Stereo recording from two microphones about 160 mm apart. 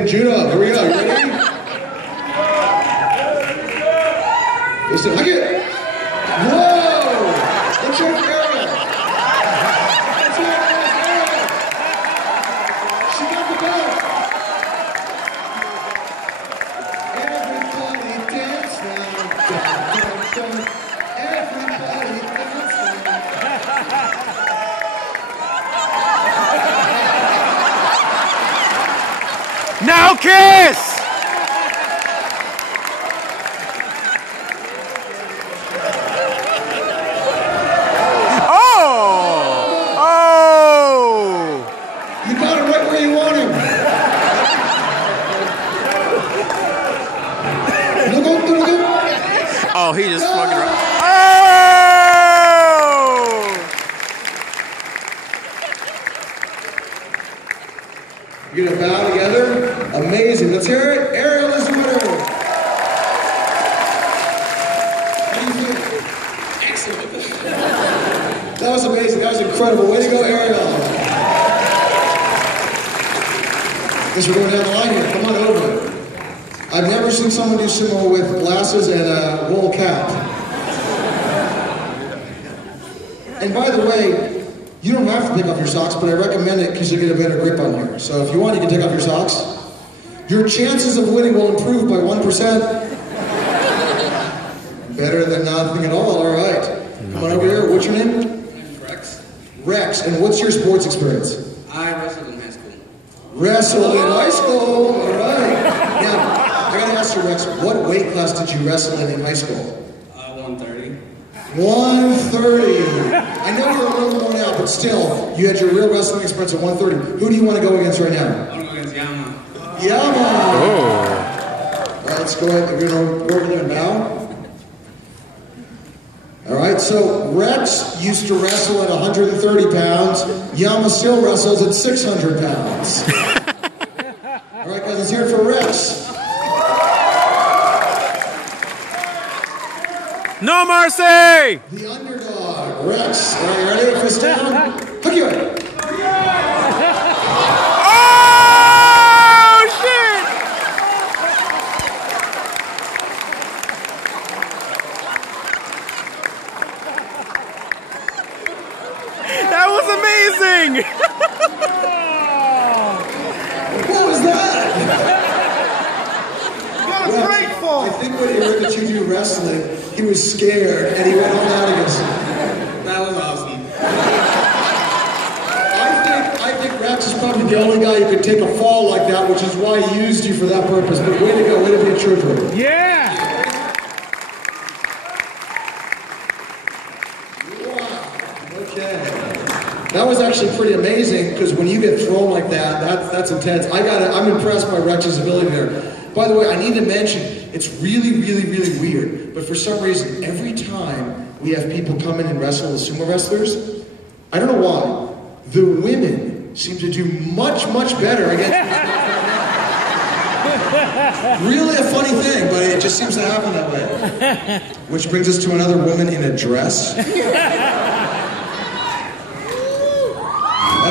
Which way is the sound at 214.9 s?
15° right (ahead or behind).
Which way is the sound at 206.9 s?
15° right (ahead or behind).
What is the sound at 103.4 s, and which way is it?
A man's voice, 15° right (ahead or behind).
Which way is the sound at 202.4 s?
10° right (ahead or behind).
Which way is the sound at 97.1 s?
15° right (ahead or behind).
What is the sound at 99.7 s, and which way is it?
A man's voice, 15° right (ahead or behind).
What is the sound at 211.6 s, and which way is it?
A man's voice, 15° right (ahead or behind).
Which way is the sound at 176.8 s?
10° right (ahead or behind).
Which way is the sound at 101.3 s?
15° right (ahead or behind).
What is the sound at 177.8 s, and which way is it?
A man's voice, 10° right (ahead or behind).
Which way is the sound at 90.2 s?
20° right (ahead or behind).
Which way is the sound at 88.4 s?
20° right (ahead or behind).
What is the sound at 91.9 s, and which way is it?
A man's voice, 20° right (ahead or behind).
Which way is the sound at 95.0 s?
15° right (ahead or behind).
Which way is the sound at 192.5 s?
10° right (ahead or behind).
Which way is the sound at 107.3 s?
15° right (ahead or behind).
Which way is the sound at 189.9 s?
10° right (ahead or behind).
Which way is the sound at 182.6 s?
70° left (ahead or behind).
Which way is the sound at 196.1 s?
10° right (ahead or behind).